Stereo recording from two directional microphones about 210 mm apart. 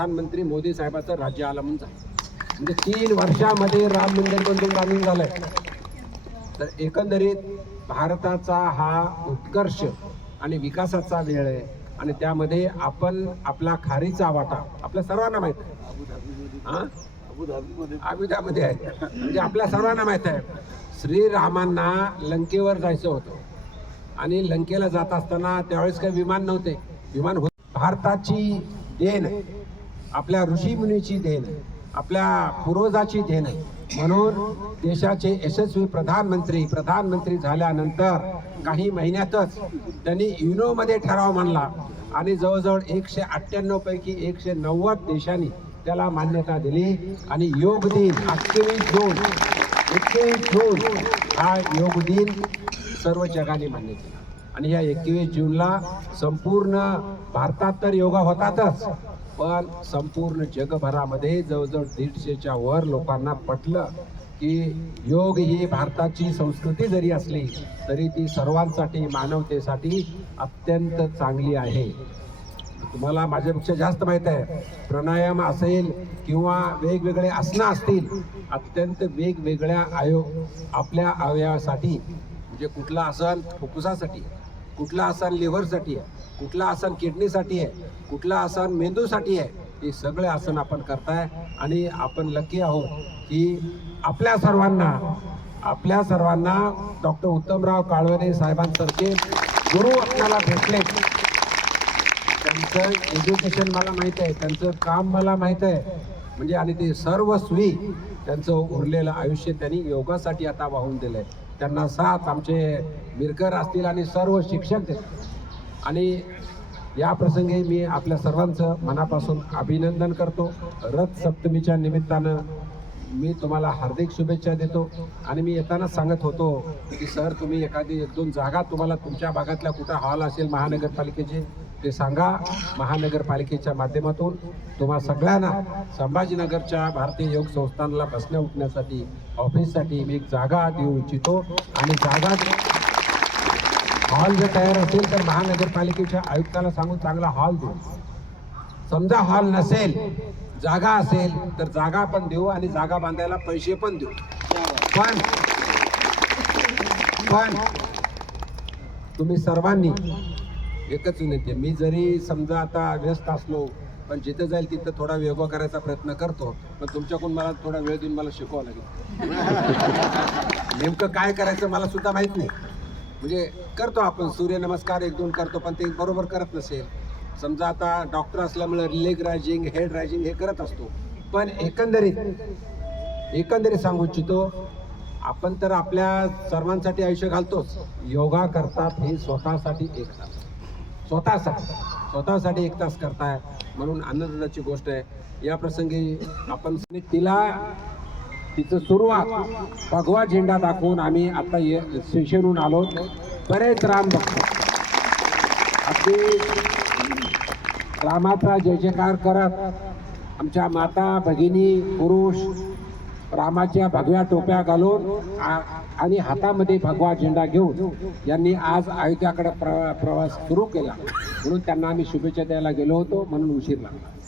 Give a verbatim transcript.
प्रधानमंत्री मोदी साहेबांचं राज्य आलं म्हणजे म्हणजे तीन वर्षामध्ये राम मंदिर बंधून बांधून झालंय. तर एकंदरीत भारताचा हा उत्कर्ष आणि विकासाचा वेळ आहे आणि त्यामध्ये आपण आपला खारीचा वाटा आपल्या सर्वांना माहित आहे. हा अबुधाबीमध्ये आहे म्हणजे आपल्या सर्वांना माहित आहे. श्रीरामांना लंकेवर जायचं होतं आणि लंकेला जात असताना त्यावेळेस काही विमान नव्हते. विमान होत भारताची देण, आपल्या ऋषीमुनीची देण, आपल्या पूर्वजाची देण आहे. म्हणून देशाचे यशस्वी प्रधानमंत्री प्रधानमंत्री झाल्यानंतर काही महिन्यातच त्यांनी युनोमध्ये ठराव मांडला आणि जवळजवळ एकशे अठ्ठ्याण्णव पैकी एकशे नव्वद देशांनी त्याला मान्यता दिली. आणि योग दिन अठ्ठावीस जून एकवीस जून हा योग दिन सर्व जगाने मान्य केला. आणि या एकवीस जूनला संपूर्ण भारतात तर योगा होतातच, पण संपूर्ण जगभरामध्ये जवळजवळ दीडशेच्या वर लोकांना पटलं की योग ही भारताची संस्कृती जरी असली तरी ती सर्वांसाठी मानवतेसाठी अत्यंत चांगली आहे. तुम्हाला माझ्यापेक्षा जास्त माहीत आहे, प्राणायाम असेल किंवा वेगवेगळे आसनं असतील, अत्यंत वेगवेगळ्या आयो आपल्या अवयवासाठी म्हणजे कुठलं आसन फुफ्फुसासाठी, कुठलं आसन लिव्हरसाठी आहे, कुठलं आसन किडनीसाठी आहे, कुठलं आसन मेंदूसाठी आहे. हे सगळे आसन आपण करताय आणि आपण लकी आहोत की आपल्या सर्वांना आपल्या सर्वांना डॉक्टर उत्तमराव काळवणे साहेबांसारखे गुरु आपल्याला भेटले. त्यांचं एज्युकेशन मला माहीत आहे, त्यांचं काम मला माहीत आहे म्हणजे आणि ते सर्वस्वी त्यांचं उरलेलं आयुष्य त्यांनी योगासाठी आता वाहून दिलं आहे. त्यांना साथ आमचे मिरकर असतील आणि सर्व शिक्षक. आणि या प्रसंगी मी आपल्या सर्वांचं मनापासून अभिनंदन करतो. रथ सप्तमीच्या निमित्तानं मी तुम्हाला हार्दिक शुभेच्छा देतो. आणि मी येताना सांगत होतो की सर तुम्ही एखादी एक दोन जागा तुम्हाला तुमच्या भागातल्या कुठं हॉल असेल महानगरपालिकेचे ते सांगा. महानगरपालिकेच्या माध्यमातून तुम्हा सगळ्यांना संभाजीनगरच्या भारतीय योग संस्थानला बसण्या उठण्यासाठी ऑफिससाठी मी एक जागा देऊ इच्छितो. आणि जागा हॉल जर तयार असेल तर महानगरपालिकेच्या आयुक्ताला सांगून चांगला हॉल देऊ. समजा हॉल नसेल जागा असेल तर जागा पण देऊ आणि जागा बांधायला पैसे पण देऊ. पण पण तुम्ही सर्वांनी एकच विनंती, मी जरी समजा आता व्यस्त असलो पण जिथं जाईल तिथं थोडा योगा करायचा प्रयत्न करतो, पण तुमच्याकडून मला थोडा वेळ देऊन मला शिकवावं लागेल. नेमकं काय करायचं मला सुद्धा माहीत नाही. म्हणजे करतो आपण सूर्यनमस्कार एक दोन करतो पण ते बरोबर करत नसेल. समजा आता डॉक्टर असल्यामुळे लेग रायझिंग हेड रायझिंग हे करत असतो. पण एकंदरीत एकंदरीत सांगू इच्छितो आपण तर आपल्या सर्वांसाठी आयुष्य घालतोच. योगा करतात हे स्वतःसाठी एक तास स्वतःसाठी स्वतःसाठी एक तास करताय म्हणून आनंदाची गोष्ट आहे. या प्रसंगी आपण तिला तिचं सुरुवात भगवा झेंडा दाखवून आम्ही आता स्टेशनहून आलो. बरेच राम भक्त अगदी रामाचा जय जयकार करत आमच्या माता भगिनी पुरुष रामाच्या भगव्या टोप्या घालून आणि हातामध्ये भगवा झेंडा घेऊन यांनी आज अयोध्याकडे प्र प्रवास सुरू केला. म्हणून त्यांना आम्ही शुभेच्छा द्यायला गेलो होतो म्हणून उशीर लागला.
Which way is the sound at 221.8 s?
25° left (ahead or behind).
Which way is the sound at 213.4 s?
20° left (ahead or behind).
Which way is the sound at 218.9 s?
Centre (ahead or behind).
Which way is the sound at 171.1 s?
Centre (ahead or behind).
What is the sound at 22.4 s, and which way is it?
A man's voice, centre (ahead or behind).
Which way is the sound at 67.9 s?
Centre (ahead or behind).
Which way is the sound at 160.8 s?
Centre (ahead or behind).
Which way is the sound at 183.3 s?
5° left (ahead or behind).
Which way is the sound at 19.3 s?
5° left (ahead or behind).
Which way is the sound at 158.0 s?
30° left (ahead or behind).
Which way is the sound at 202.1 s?
25° left (ahead or behind).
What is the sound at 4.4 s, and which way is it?
A man's voice, 30° left (ahead or behind).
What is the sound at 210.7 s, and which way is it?
A man's voice, 25° left (ahead or behind).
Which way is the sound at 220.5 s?
25° left (ahead or behind).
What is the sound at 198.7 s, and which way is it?
Speech, 20° left (ahead or behind).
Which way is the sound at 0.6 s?
5° left (ahead or behind).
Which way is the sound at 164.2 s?
Centre (ahead or behind).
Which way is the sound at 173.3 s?
5° left (ahead or behind).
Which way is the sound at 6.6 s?
5° left (ahead or behind).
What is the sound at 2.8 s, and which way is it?
Speech, 20° right (ahead or behind).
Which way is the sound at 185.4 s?
5° left (ahead or behind).